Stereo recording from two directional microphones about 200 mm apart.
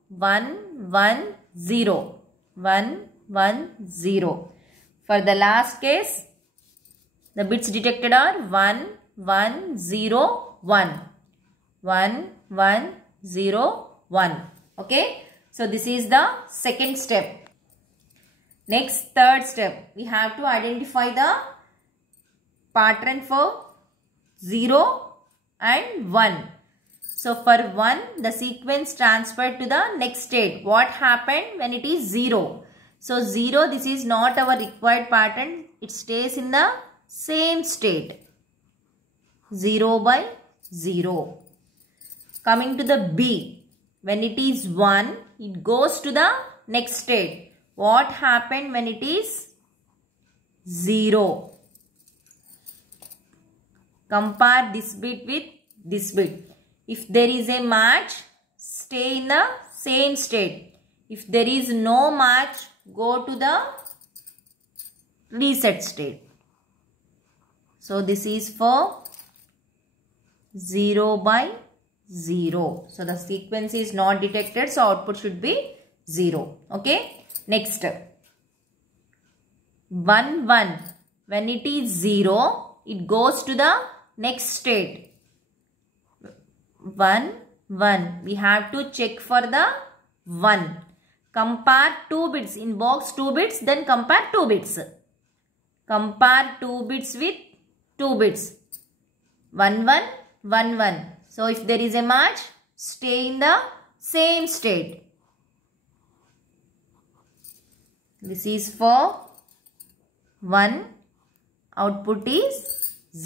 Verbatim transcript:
one one zero, one one zero. For the last case, the bits detected are one one zero one, one one zero one. Okay, so this is the second step. Next, third step, we have to identify the pattern for zero and one. So for one, the sequence transferred to the next state. What happened when it is zero? So zero, this is not our required pattern. It stays in the same state. zero by zero. Coming to the B. When it is one, it goes to the next state. What happened when it is zero? Compare this bit with this bit. If there is a match, stay in the same state. If there is no match, go to the reset state. So this is for zero by zero. So the sequence is not detected, so output should be zero. Okay. Next, one one. When it is zero, it goes to the next state. one one. We have to check for the one. Compare two bits. In box two bits, then compare two bits. Compare two bits with two bits. one one, one one. So if there is a match, stay in the same state. This is for one. Output is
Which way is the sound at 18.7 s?
10° right (ahead or behind).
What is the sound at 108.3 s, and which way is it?
A woman's voice, 15° right (ahead or behind).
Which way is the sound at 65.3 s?
15° right (ahead or behind).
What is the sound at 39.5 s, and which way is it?
A woman's voice, 15° right (ahead or behind).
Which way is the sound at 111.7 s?
10° right (ahead or behind).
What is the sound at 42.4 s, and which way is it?
A woman's voice, 15° right (ahead or behind).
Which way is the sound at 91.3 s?
10° right (ahead or behind).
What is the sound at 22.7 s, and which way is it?
A woman's voice, 15° right (ahead or behind).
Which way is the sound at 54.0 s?
10° right (ahead or behind).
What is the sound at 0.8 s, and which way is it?
A woman's voice, 10° right (ahead or behind).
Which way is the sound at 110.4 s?
15° right (ahead or behind).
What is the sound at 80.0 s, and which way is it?
A woman's voice, 10° right (ahead or behind).